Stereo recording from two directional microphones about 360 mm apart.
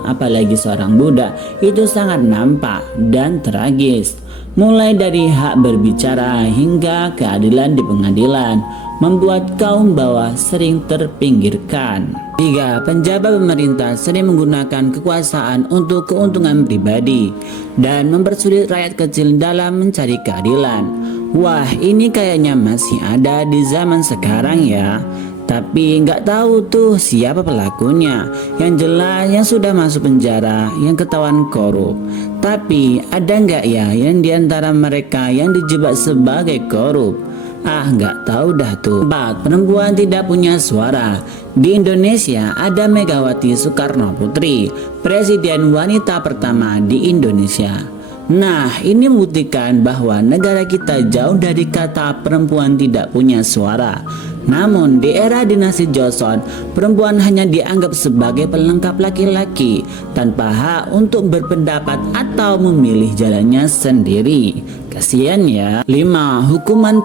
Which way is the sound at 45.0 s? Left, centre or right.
Right.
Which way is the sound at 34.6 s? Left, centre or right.
Right.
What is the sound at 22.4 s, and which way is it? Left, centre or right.
Speech, right.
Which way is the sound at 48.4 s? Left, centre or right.
Right.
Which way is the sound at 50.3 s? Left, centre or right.
Right.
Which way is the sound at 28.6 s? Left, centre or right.
Right.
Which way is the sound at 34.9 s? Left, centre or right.
Right.